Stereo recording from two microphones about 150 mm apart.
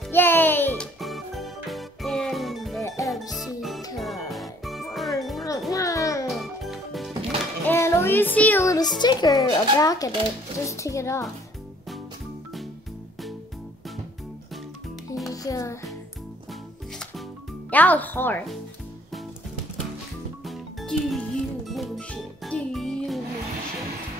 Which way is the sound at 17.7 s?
10° left (ahead or behind).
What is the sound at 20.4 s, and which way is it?
Music, centre (ahead or behind).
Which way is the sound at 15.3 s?
20° left (ahead or behind).